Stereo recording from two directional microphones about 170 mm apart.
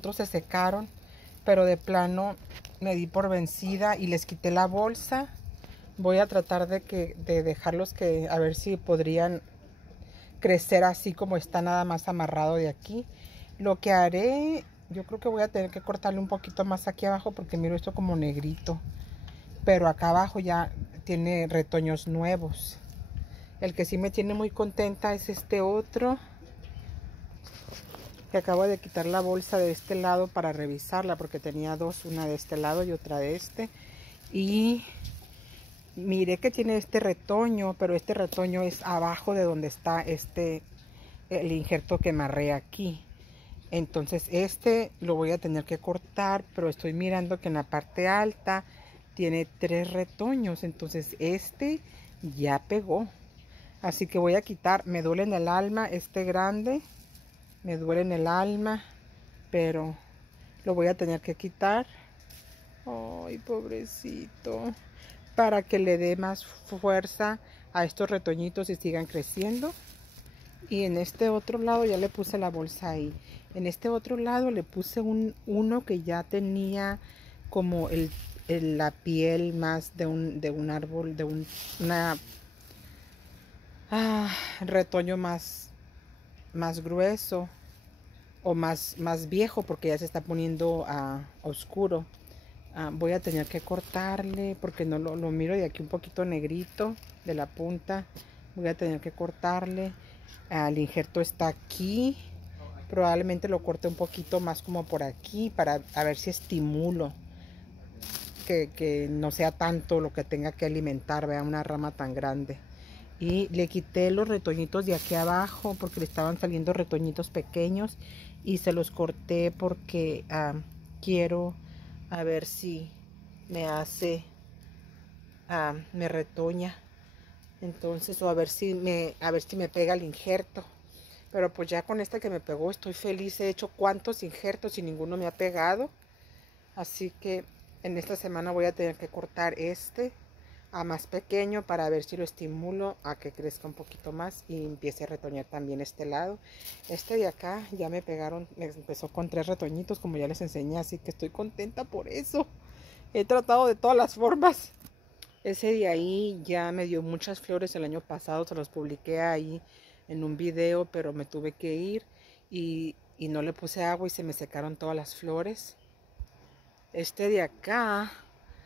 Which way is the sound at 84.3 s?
Centre (ahead or behind).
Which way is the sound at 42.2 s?
10° right (ahead or behind).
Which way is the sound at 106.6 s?
20° left (ahead or behind).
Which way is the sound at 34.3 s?
5° right (ahead or behind).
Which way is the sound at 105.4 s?
5° left (ahead or behind).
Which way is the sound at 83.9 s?
Centre (ahead or behind).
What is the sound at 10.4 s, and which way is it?
A woman's voice, 10° right (ahead or behind).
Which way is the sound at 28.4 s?
10° right (ahead or behind).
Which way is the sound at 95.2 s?
5° left (ahead or behind).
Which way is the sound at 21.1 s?
Centre (ahead or behind).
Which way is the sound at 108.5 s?
5° left (ahead or behind).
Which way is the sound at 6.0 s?
10° right (ahead or behind).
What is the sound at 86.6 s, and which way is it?
Speech, centre (ahead or behind).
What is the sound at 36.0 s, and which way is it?
Speech, 15° right (ahead or behind).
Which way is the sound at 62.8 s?
5° left (ahead or behind).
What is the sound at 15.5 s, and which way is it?
A woman's voice, 5° right (ahead or behind).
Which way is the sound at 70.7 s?
Centre (ahead or behind).